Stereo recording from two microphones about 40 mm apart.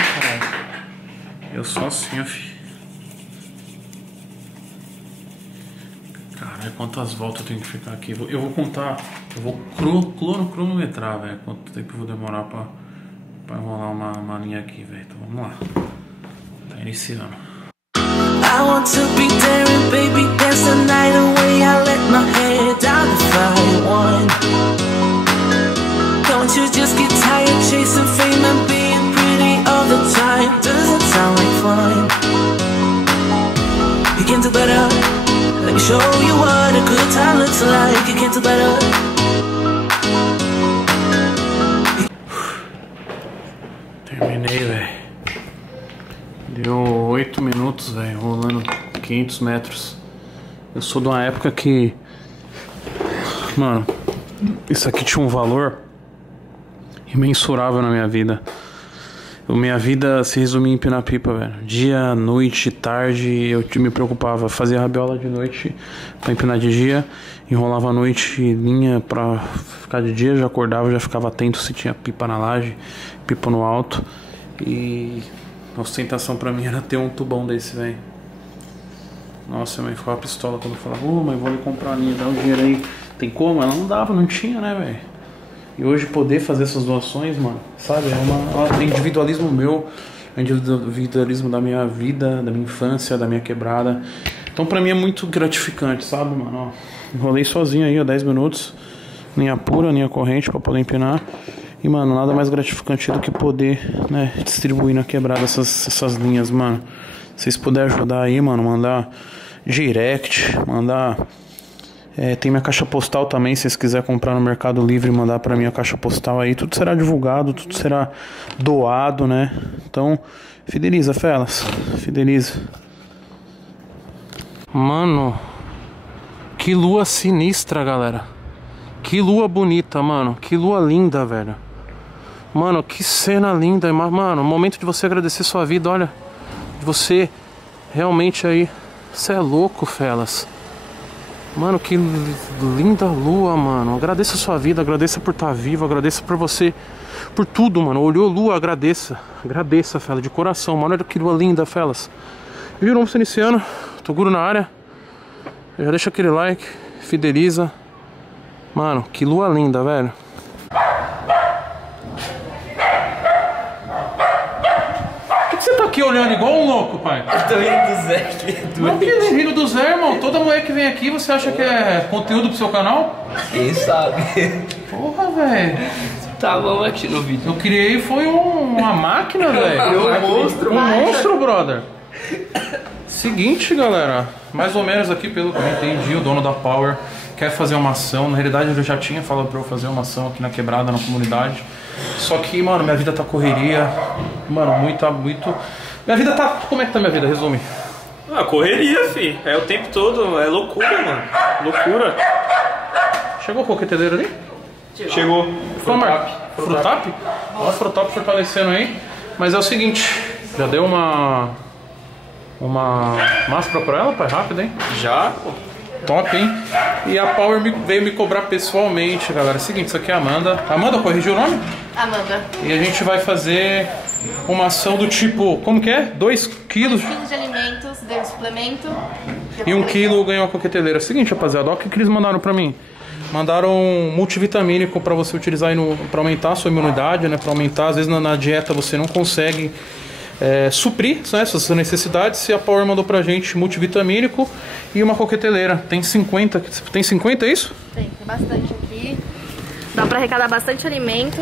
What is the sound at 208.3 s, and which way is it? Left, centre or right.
A man's voice, right.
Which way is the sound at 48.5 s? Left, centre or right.
Right.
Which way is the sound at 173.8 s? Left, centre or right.
Centre.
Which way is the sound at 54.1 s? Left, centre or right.
Centre.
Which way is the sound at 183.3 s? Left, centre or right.
Right.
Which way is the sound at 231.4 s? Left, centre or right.
Left.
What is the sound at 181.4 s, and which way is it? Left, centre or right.
Speech, centre.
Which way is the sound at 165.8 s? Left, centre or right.
Centre.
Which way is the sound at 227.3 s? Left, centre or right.
Centre.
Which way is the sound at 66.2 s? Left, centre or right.
Centre.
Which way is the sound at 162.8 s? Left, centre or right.
Centre.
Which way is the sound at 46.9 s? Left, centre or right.
Centre.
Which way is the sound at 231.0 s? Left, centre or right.
Left.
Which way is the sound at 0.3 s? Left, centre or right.
Centre.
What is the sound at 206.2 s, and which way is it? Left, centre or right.
A man's voice, centre.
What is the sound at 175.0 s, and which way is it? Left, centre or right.
A man's voice, centre.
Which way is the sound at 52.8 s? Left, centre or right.
Centre.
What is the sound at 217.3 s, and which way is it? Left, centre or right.
Speech, centre.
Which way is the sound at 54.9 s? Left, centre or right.
Centre.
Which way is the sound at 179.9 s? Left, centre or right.
Left.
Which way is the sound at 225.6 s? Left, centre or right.
Left.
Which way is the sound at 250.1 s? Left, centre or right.
Right.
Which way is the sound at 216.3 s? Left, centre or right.
Centre.